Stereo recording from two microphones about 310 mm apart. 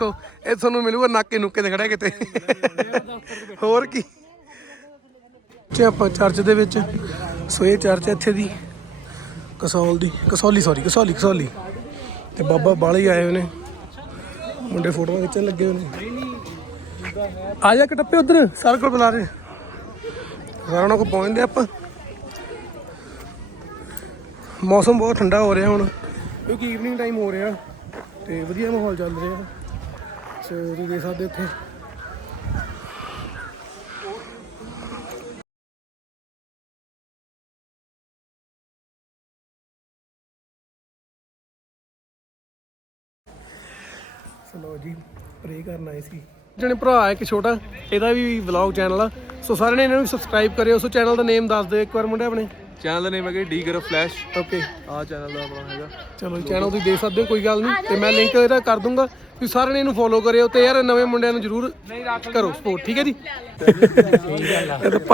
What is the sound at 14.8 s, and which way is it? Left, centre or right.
Speech, centre.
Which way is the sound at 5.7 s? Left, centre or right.
Centre.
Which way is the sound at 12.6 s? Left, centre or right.
Centre.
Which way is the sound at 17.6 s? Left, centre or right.
Centre.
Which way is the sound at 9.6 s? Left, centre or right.
Centre.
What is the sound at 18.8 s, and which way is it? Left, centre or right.
A man's voice, centre.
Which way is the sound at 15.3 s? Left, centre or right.
Centre.